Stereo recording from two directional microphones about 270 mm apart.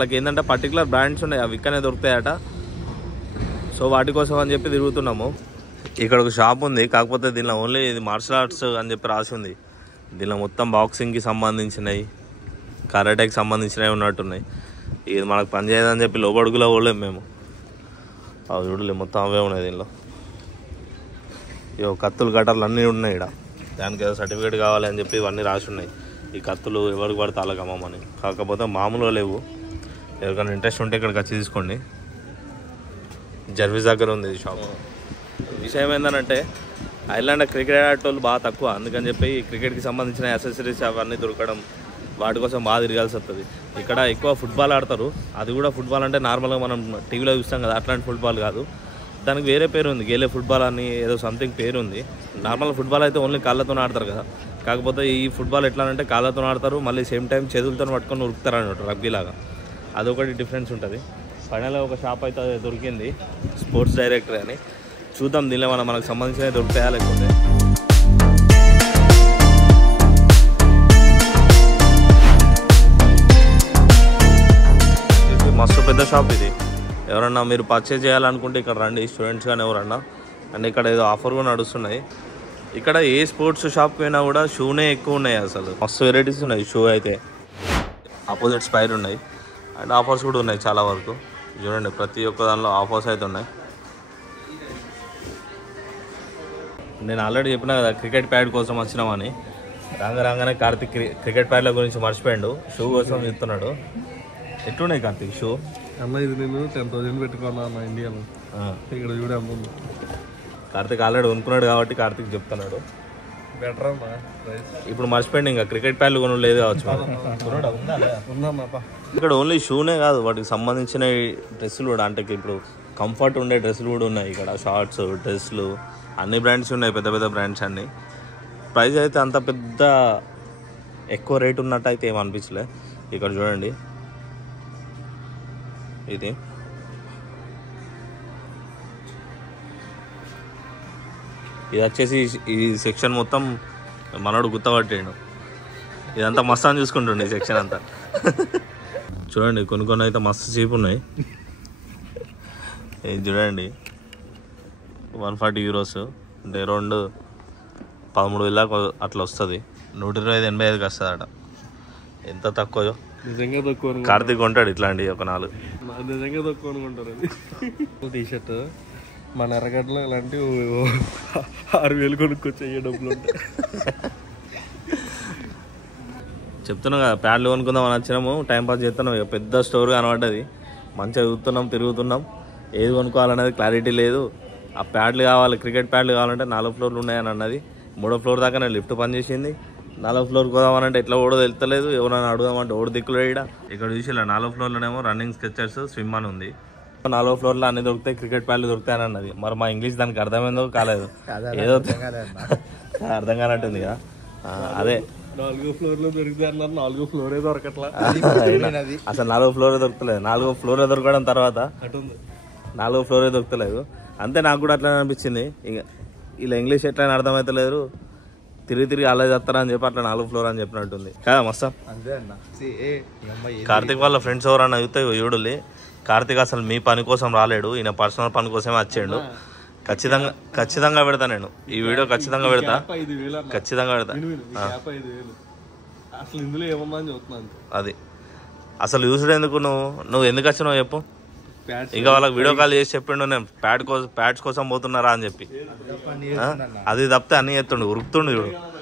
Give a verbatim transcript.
వాళ్ళకి ఏంటంటే particular brands ఉన్నాయి, అవి ఇక్కడనే దొరుకుతాయట. సో వాటి కోసం అని చెప్పి తిరుగుతున్నాము. ఇక్కడ ఒక షాప్ ఉంది, కాకపోతే దీనిలో ఓన్లీ ఇది మార్షల్ ఆర్ట్స్ అని చెప్పి రాసి ఉంది. దీనిలో మొత్తం బాక్సింగ్కి సంబంధించినవి, కరాటేకి సంబంధించినవి ఉన్నట్టున్నాయి. ఇది మనకు పనిచేయదని చెప్పి లోపడుగులో పోలేము మేము. అవి చూడలే మొత్తం అవే ఉన్నాయి దీనిలో. ఇవో కత్తులు గటర్లు అన్నీ ఉన్నాయి ఇక్కడ. దానికి ఏదో సర్టిఫికేట్ కావాలి అని చెప్పి ఇవన్నీ రాసి ఉన్నాయి. ఈ కత్తులు ఎవరికి పడితే అలాగ అమ్మమని, కాకపోతే మామూలుగా లేవు. ఎవరికైనా ఇంట్రెస్ట్ ఉంటే ఇక్కడికి వచ్చి తీసుకోండి. జర్వీస్ దగ్గర ఉంది ఈ షాప్. విషయం ఏంటంటే ఐర్లాండ్ క్రికెట్ ఆడేటోళ్ళు బాగా తక్కువ, అందుకని చెప్పి క్రికెట్కి సంబంధించిన యాక్సెసరీస్ అవన్నీ దొరకడం, వాటి కోసం బాగా తిరగాల్సి వస్తుంది. ఇక్కడ ఎక్కువ ఫుట్బాల్ ఆడతారు. అది కూడా ఫుట్బాల్ అంటే నార్మల్గా మనం టీవీలో చూస్తాం కదా, అట్లాంటి ఫుట్బాల్ కాదు. దానికి వేరే పేరు ఉంది, గేలే ఫుట్బాల్ అని ఏదో సంథింగ్ పేరు ఉంది. నార్మల్ ఫుట్బాల్ అయితే ఓన్లీ కాళ్ళతో ఆడతారు కదా, కాకపోతే ఈ ఫుట్బాల్ ఎట్లా అంటే కాళ్ళతో ఆడతారు, మళ్ళీ సేమ్ టైం చేతులతో పట్టుకొని ఉరుకుతారు అన్నట్టు, రగ్బీలాగా. అదొకటి డిఫరెన్స్ ఉంటుంది. ఫైనల్గా ఒక షాప్ అయితే దొరికింది, స్పోర్ట్స్ డైరెక్టర్ అని. చూద్దాం దీనిలో మనం మనకు సంబంధించినవి దొరుకుతాయా లేకపోతే. మస్తు పెద్ద షాప్ ఇది. ఎవరన్నా మీరు పర్చేజ్ చేయాలనుకుంటే ఇక్కడ రండి, స్టూడెంట్స్ కానీ ఎవరన్నా. అండ్ ఇక్కడ ఏదో ఆఫర్ కూడా నడుస్తున్నాయి. ఇక్కడ ఏ స్పోర్ట్స్ షాప్ పోయినా కూడా షూనే ఎక్కువ ఉన్నాయి. అసలు మస్తు వెరైటీస్ ఉన్నాయి. షూ అయితే ఆపోజిట్ స్పైర్ ఉన్నాయి, అండ్ ఆఫర్స్ కూడా ఉన్నాయి చాలా వరకు. చూడండి ప్రతి ఒక్క దానిలో ఆఫర్స్ అయితే ఉన్నాయి. నేను ఆల్రెడీ చెప్పినా కదా క్రికెట్ ప్యాడ్ కోసం వచ్చినామని. రాంగ రాగానే కార్తిక్ క్రికెట్ ప్యాడ్ల గురించి మర్చిపోయాడు, షూ కోసం చెప్తున్నాడు. ఎట్లున్నాయి కార్తిక్ షూ? అన్న ఇది నేను టెన్ థౌసండ్ పెట్టుకున్నా అన్న ఇండియాలో, ఇక్కడ చూడే అమ్మ. కార్తిక్ ఆల్రెడీ కొనుక్కున్నాడు కాబట్టి కార్తిక్ చెప్తున్నాడు. బెటర్ అమ్మా. ఇప్పుడు మర్చిపోయింది ఇంకా క్రికెట్ ప్యాడ్లు కొను లేదు కావచ్చు. ఇక్కడ ఓన్లీ షూనే కాదు, వాటికి సంబంధించిన డ్రెస్సులు కూడా, అంటే ఇప్పుడు కంఫర్ట్ ఉండే డ్రెస్సులు కూడా ఉన్నాయి ఇక్కడ. షార్ట్స్, డ్రెస్సులు అన్ని బ్రాండ్స్ ఉన్నాయి, పెద్ద పెద్ద బ్రాండ్స్ అన్నీ. ప్రైస్ అయితే అంత పెద్ద ఎక్కువ రేట్ ఉన్నట్టు అయితే ఏం అనిపించలే. ఇక్కడ చూడండి ఇది ఇది వచ్చేసి ఈ సెక్షన్ మొత్తం మనోడు గుర్తపట్టాడు. ఇదంతా మస్తు అని చూసుకుంటుండే ఈ సెక్షన్ అంతా. చూడండి కొన్ని కొన్ని అయితే మస్తు చీప్ ఉన్నాయి. ఇది చూడండి వన్ ఫార్టీ యూరోస్ అంటే రెండు పదమూడు వేల అట్లా వస్తుంది. నూట ఇరవై ఐదు ఎనభై ఐదుకి వస్తుంది అట. ఎంత తక్కువ నిజంగా తక్కువ. కార్తీక్ కొంటాడు ఇట్లాంటి ఒక నాలుగు. నిజంగా తక్కువ అనుకుంటారు. టీ షర్ట్ మన ఎర్రగడ్డలో ఇలాంటి ఆరు వేలు కొనుక్కొచ్చి అయ్యే డబ్బులు ఉంటాయి. చెప్తున్నాం కదా ప్యాడ్లు కొనుక్కుందాం అని వచ్చినాము, టైంపాస్ చేస్తున్నాం. ఇక పెద్ద స్టోర్ కనబడ్డది, మంచిగా చూస్తున్నాం, తిరుగుతున్నాం. ఏది కొనుక్కోవాలనేది క్లారిటీ లేదు. ఆ ప్యాడ్లు కావాలి, క్రికెట్ ప్యాడ్లు కావాలంటే నాలుగు ఫ్లోర్లు ఉన్నాయని అన్నది. మూడో ఫ్లోర్ దాకా నేను లిఫ్ట్ పనిచేసింది. నాలుగు ఫ్లోర్కి పోదామనంటే ఎట్లా ఓడో తెలుస్తలేదు. ఎవరైనా అడుగుదామంటే ఓడి దిక్కులు ఇక్కడ ఇక్కడ చూసిలా నాలుగు ఫ్లోర్లోనేమో రన్నింగ్ స్కెచర్స్, స్విమ్ అని ఉంది. నాలుగో ఫ్లోర్లో అన్ని దొరుకుతాయి, క్రికెట్ ప్యాడ్లు దొరుకుతాయని అన్నది. మరి మా ఇంగ్లీష్ దానికి అర్థమైందో కాలేదు, ఏదో అర్థం కానట్టుంది కదా. అదే నాలుగో ఫ్లోర్ లో దొరికితే అన్నారు, నాలుగో ఫ్లోరే దొరకట్లా. అసలు నాలుగో ఫ్లోరే దొరకలేదు. నాలుగో ఫ్లోరే దొరకడం తర్వాత నాలుగో ఫ్లోరే దొరకలేదు. అంతే, నాకు కూడా అట్లా అనిపించింది. ఇంకా ఇలా ఇంగ్లీష్ ఎట్లయినా అర్థమవుతలేదు, తిరిగి తిరిగి అలా చేస్తారా అని చెప్పి అట్లా నాలుగు ఫ్లోర్ అని చెప్పినట్టుంది కదా మస్తా. కార్తిక్ వాళ్ళ ఫ్రెండ్స్ ఎవరన్నా చూస్తే చూడులే, కార్తిక్ అసలు మీ పని కోసం రాలేడు, ఈయన పర్సనల్ పని కోసమే వచ్చాడు. ఖచ్చితంగా ఖచ్చితంగా పెడతా నేను ఈ వీడియో, ఖచ్చితంగా పెడతా, ఖచ్చితంగా పెడతా. అది అసలు యూజ్డ్ ఎందుకు? నువ్వు నువ్వు ఎందుకు వచ్చినావు చెప్పు. ఇంకా వాళ్ళకి వీడియో కాల్ చేసి చెప్పిండు నేను ప్యాడ్ కోసం ప్యాడ్స్ కోసం పోతున్నారా అని చెప్పి. అది తప్పితే అన్ని ఎత్తుండు, ఉరుకుతుండు చూడు.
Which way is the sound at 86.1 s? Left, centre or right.
Centre.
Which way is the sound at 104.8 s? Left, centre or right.
Centre.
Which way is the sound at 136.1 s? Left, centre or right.
Centre.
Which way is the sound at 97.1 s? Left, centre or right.
Centre.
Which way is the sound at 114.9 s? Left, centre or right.
Centre.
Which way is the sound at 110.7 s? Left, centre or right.
Centre.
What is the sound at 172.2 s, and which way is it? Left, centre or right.
Speech, centre.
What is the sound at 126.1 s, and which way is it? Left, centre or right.
A man's voice, centre.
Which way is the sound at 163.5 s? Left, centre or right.
Left.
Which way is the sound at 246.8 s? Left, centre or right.
Centre.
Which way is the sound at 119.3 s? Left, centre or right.
Centre.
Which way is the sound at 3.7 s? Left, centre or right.
Centre.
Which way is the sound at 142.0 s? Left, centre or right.
Left.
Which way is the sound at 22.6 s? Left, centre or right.
Centre.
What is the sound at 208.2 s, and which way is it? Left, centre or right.
A man's voice, centre.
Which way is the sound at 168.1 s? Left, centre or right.
Left.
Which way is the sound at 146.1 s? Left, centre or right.
Centre.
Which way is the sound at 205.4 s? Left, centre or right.
Right.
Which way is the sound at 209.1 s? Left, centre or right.
Centre.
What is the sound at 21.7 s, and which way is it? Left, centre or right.
Speech, centre.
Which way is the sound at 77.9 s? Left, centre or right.
Centre.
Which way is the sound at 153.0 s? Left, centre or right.
Left.